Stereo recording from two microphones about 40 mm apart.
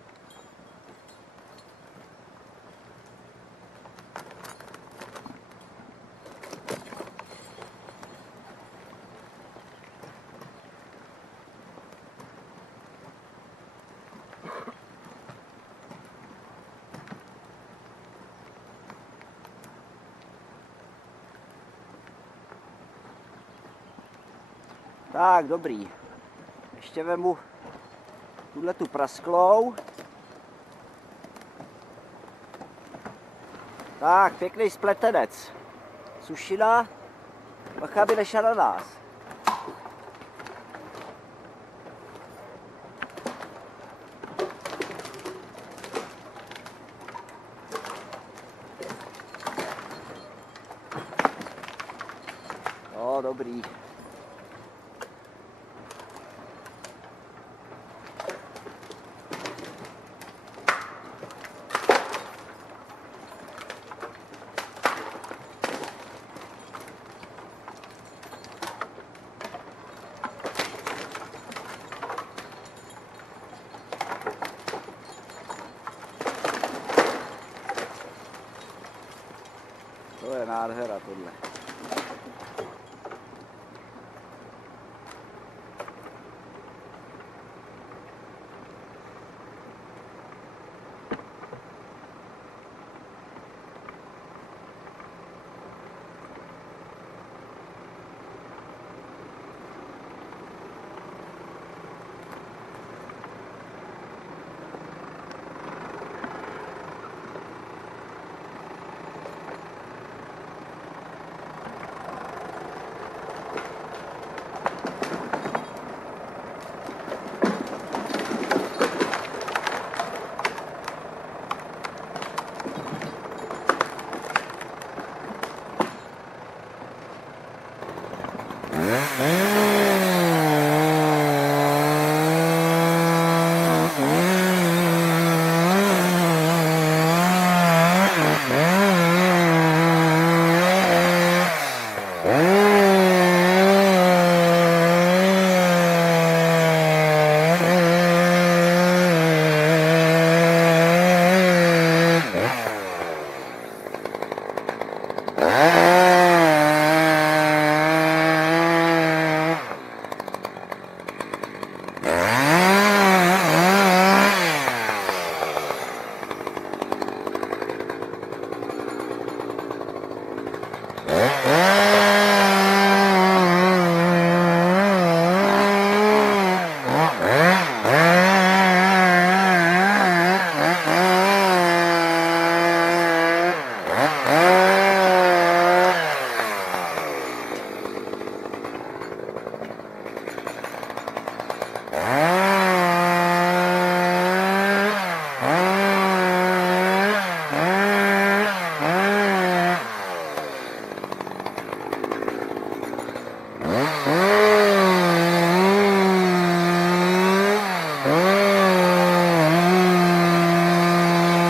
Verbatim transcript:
Tak, dobrý. Ještě vemu tuhle tu prasklou. Tak, pěkný spletenec. Sušina, bacha, aby nešla na nás. No, dobrý. To je nádhera tohle.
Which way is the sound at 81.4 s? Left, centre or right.
Centre.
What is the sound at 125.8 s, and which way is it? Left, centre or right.
Vehicle, left.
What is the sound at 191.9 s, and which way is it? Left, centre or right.
Chainsaw, centre.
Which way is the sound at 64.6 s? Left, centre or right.
Centre.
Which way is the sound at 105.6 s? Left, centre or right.
Centre.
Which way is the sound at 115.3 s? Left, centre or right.
Centre.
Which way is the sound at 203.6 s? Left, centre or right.
Centre.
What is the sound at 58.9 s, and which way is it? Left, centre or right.
Bird, centre.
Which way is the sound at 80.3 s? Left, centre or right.
Centre.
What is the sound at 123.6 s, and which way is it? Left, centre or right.
Clip-clop, left.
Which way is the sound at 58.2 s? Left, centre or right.
Centre.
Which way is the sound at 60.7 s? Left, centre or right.
Centre.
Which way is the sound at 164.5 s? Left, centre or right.
Centre.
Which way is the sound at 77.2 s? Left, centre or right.
Centre.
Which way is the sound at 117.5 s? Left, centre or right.
Centre.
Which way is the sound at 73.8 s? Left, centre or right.
Centre.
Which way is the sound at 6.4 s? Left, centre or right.
Centre.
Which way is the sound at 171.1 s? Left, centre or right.
Centre.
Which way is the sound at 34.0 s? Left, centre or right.
Centre.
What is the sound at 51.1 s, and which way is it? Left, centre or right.
Run, centre.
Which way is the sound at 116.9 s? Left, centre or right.
Centre.